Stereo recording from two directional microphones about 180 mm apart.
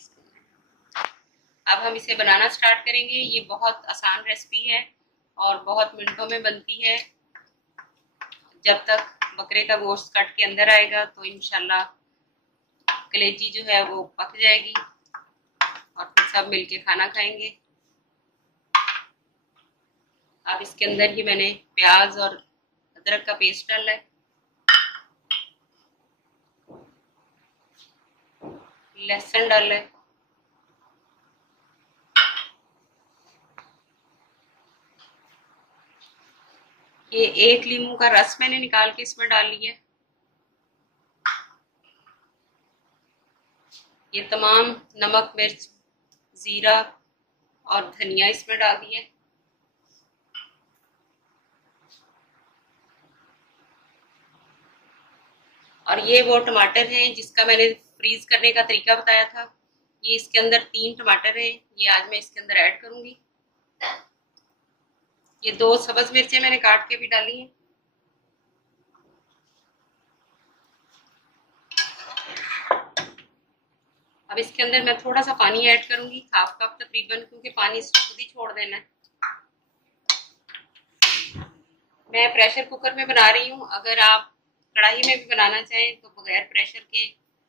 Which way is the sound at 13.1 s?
55° left (ahead or behind).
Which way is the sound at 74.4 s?
60° left (ahead or behind).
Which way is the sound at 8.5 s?
60° left (ahead or behind).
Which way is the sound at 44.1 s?
55° left (ahead or behind).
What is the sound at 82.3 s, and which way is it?
A woman's voice, 60° left (ahead or behind).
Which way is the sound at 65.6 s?
55° left (ahead or behind).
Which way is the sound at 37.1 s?
55° left (ahead or behind).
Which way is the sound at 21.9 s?
60° left (ahead or behind).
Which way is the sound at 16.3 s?
55° left (ahead or behind).